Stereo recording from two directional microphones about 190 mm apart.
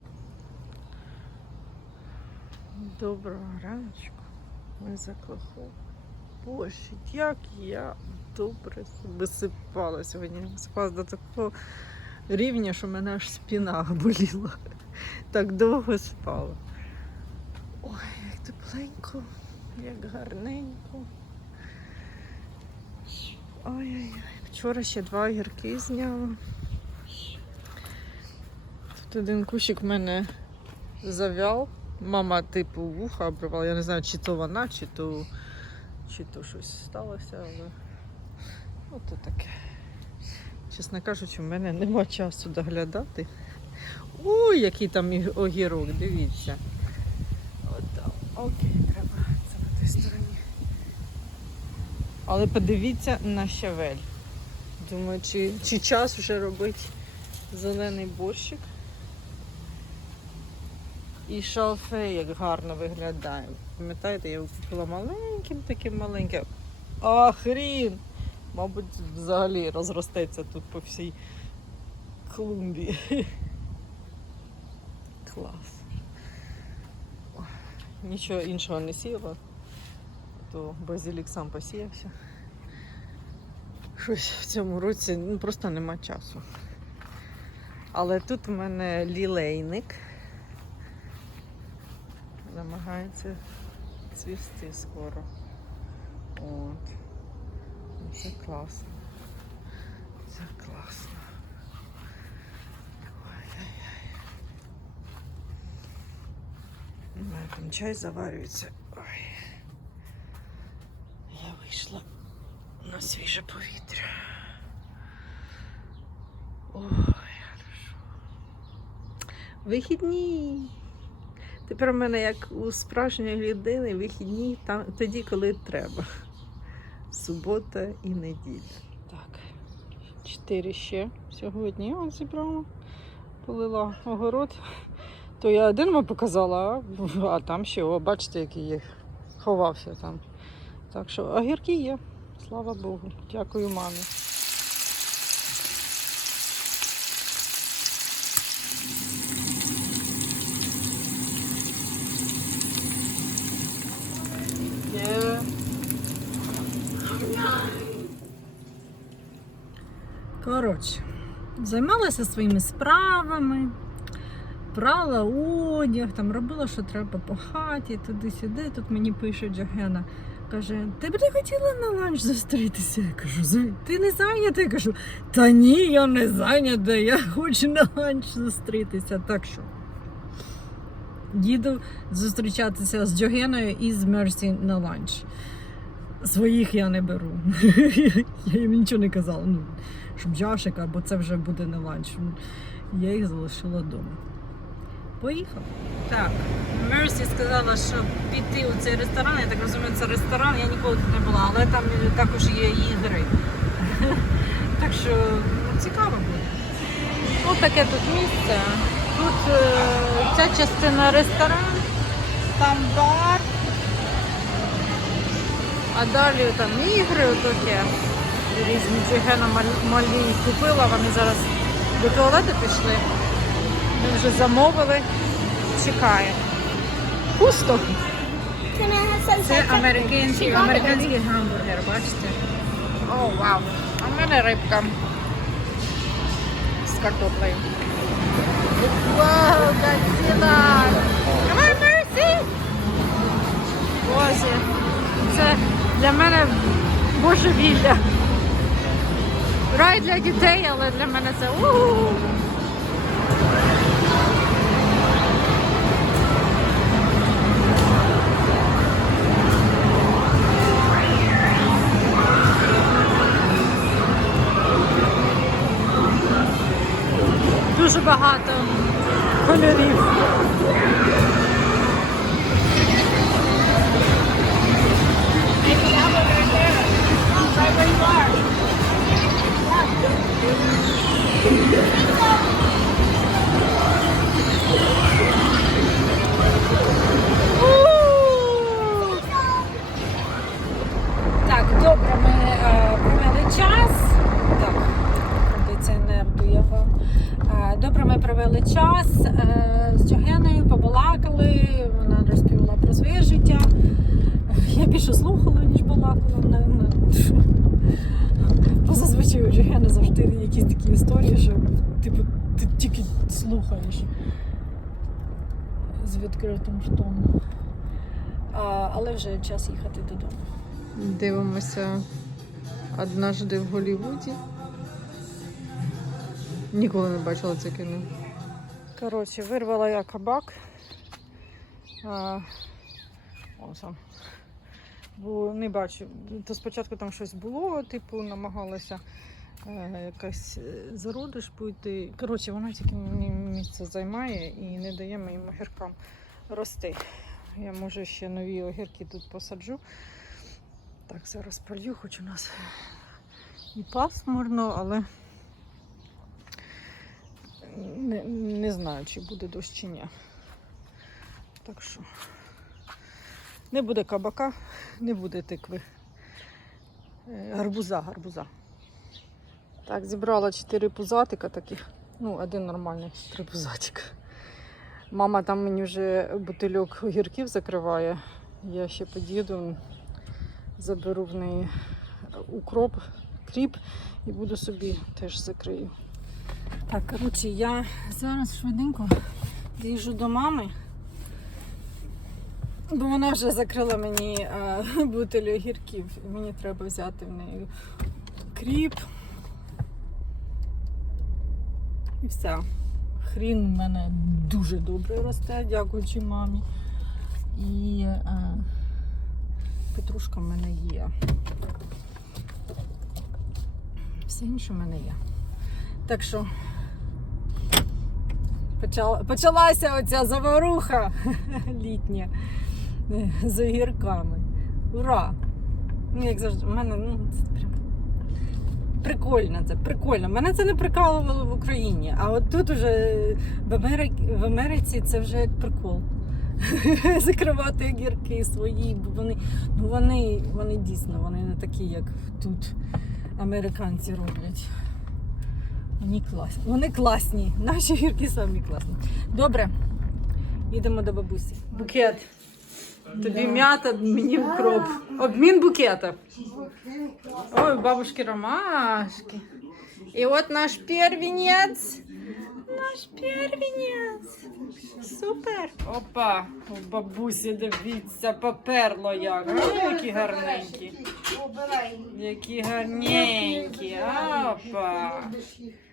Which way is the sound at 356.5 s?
15° right (ahead or behind).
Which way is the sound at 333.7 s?
Centre (ahead or behind).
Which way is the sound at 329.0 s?
15° right (ahead or behind).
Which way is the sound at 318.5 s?
10° right (ahead or behind).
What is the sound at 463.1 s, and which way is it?
Music, 5° right (ahead or behind).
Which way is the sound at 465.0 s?
15° right (ahead or behind).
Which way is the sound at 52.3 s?
10° right (ahead or behind).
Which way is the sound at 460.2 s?
15° right (ahead or behind).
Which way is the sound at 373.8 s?
20° left (ahead or behind).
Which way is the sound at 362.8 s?
15° right (ahead or behind).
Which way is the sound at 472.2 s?
10° right (ahead or behind).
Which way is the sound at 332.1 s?
10° right (ahead or behind).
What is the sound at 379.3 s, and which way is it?
Speech, 5° left (ahead or behind).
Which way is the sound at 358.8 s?
20° right (ahead or behind).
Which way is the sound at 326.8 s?
20° right (ahead or behind).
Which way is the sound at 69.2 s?
20° right (ahead or behind).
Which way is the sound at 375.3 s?
Centre (ahead or behind).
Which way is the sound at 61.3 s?
5° right (ahead or behind).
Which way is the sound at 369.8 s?
5° left (ahead or behind).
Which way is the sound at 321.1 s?
20° right (ahead or behind).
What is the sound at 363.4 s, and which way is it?
Speech, 10° right (ahead or behind).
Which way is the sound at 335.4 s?
10° right (ahead or behind).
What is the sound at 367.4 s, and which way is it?
Speech, 15° right (ahead or behind).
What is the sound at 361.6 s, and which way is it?
Speech, 10° right (ahead or behind).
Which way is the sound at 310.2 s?
25° left (ahead or behind).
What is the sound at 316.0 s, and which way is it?
Speech, centre (ahead or behind).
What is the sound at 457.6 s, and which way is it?
Music, 10° right (ahead or behind).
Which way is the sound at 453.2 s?
10° right (ahead or behind).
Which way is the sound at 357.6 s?
15° right (ahead or behind).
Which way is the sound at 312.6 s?
25° left (ahead or behind).